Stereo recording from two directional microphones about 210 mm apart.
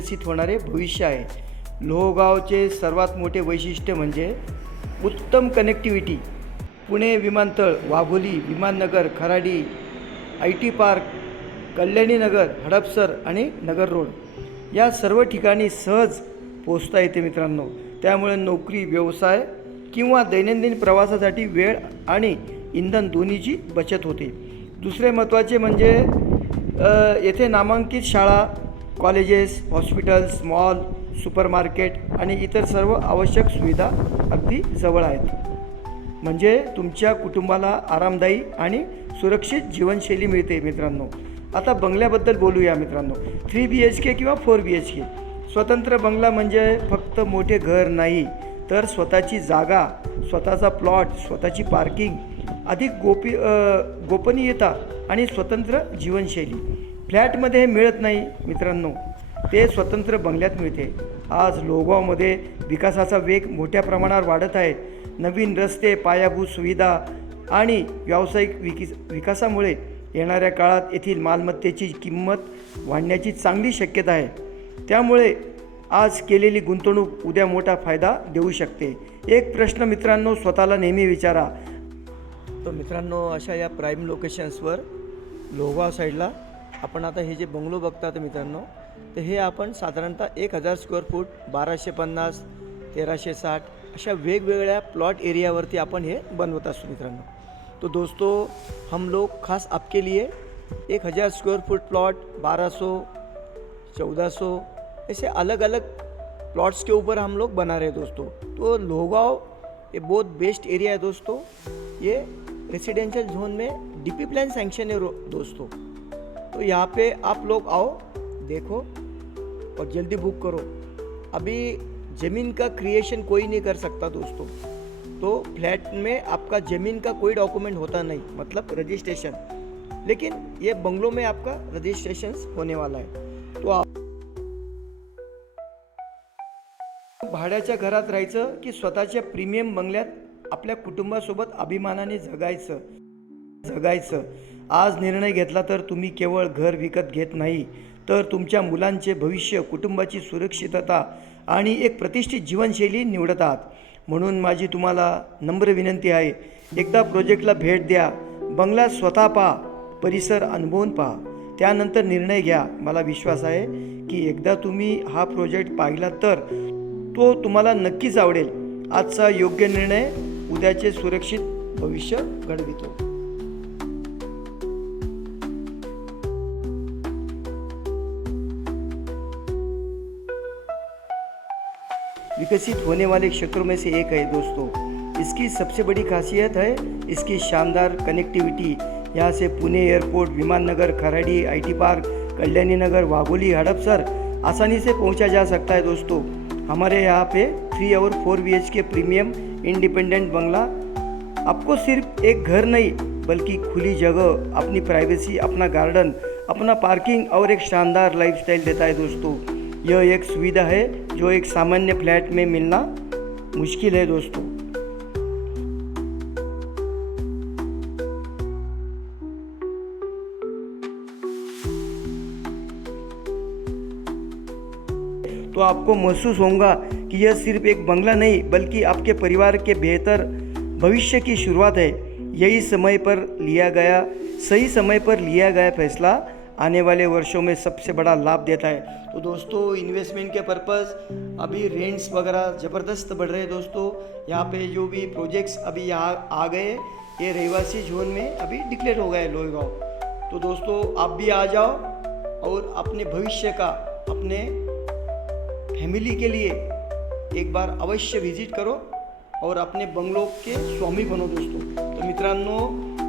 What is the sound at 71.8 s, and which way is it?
A man's voice, 35° right (ahead or behind).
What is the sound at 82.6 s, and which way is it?
A man's voice, 25° right (ahead or behind).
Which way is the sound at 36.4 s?
30° right (ahead or behind).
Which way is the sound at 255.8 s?
25° right (ahead or behind).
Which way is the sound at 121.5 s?
25° right (ahead or behind).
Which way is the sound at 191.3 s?
30° right (ahead or behind).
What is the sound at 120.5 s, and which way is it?
Music, centre (ahead or behind).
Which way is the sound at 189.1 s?
30° right (ahead or behind).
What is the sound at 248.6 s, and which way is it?
A man's voice, 25° right (ahead or behind).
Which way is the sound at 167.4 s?
35° right (ahead or behind).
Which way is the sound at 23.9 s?
35° right (ahead or behind).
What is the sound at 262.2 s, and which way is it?
A man's voice, 25° right (ahead or behind).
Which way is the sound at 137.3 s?
30° right (ahead or behind).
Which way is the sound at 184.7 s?
Centre (ahead or behind).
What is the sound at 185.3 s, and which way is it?
Speech, 25° right (ahead or behind).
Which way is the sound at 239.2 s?
20° right (ahead or behind).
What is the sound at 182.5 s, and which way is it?
Speech, 30° right (ahead or behind).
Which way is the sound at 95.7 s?
25° right (ahead or behind).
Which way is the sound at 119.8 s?
25° right (ahead or behind).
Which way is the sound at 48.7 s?
35° right (ahead or behind).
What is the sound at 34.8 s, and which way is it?
Speech, 35° right (ahead or behind).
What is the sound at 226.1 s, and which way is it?
A man's voice, 40° right (ahead or behind).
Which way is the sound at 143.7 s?
30° right (ahead or behind).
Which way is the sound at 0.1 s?
25° right (ahead or behind).